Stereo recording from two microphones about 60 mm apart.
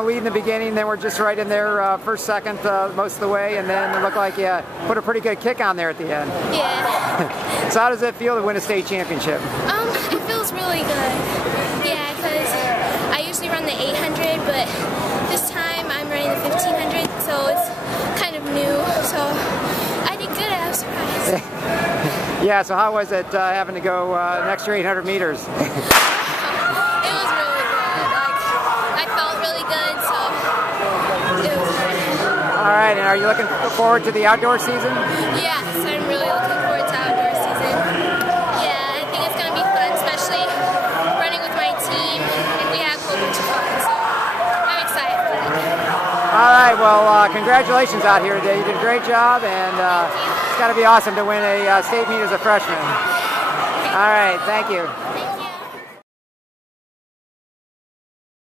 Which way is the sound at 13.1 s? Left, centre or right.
Centre.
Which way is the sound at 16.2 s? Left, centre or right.
Centre.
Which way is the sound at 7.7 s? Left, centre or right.
Centre.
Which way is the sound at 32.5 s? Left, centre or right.
Right.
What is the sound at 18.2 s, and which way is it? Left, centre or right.
Music, centre.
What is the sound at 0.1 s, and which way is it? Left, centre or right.
Speech, right.